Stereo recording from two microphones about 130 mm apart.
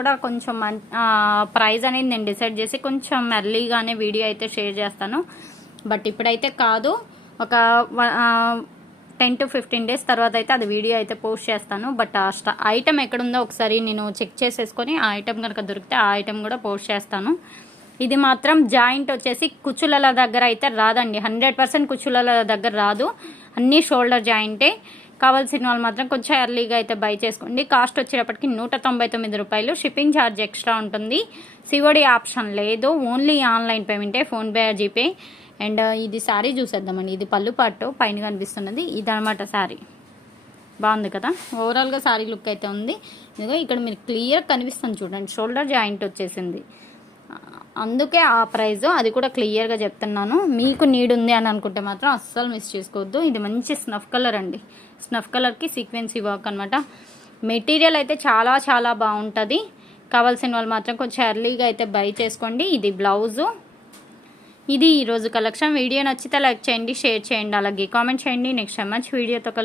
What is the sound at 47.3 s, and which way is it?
A woman's voice, 25° left (ahead or behind).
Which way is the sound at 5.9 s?
40° left (ahead or behind).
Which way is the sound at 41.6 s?
30° left (ahead or behind).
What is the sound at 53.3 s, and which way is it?
A woman's voice, 20° left (ahead or behind).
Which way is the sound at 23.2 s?
10° left (ahead or behind).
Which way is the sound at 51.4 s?
25° left (ahead or behind).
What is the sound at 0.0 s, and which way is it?
A woman's voice, 20° left (ahead or behind).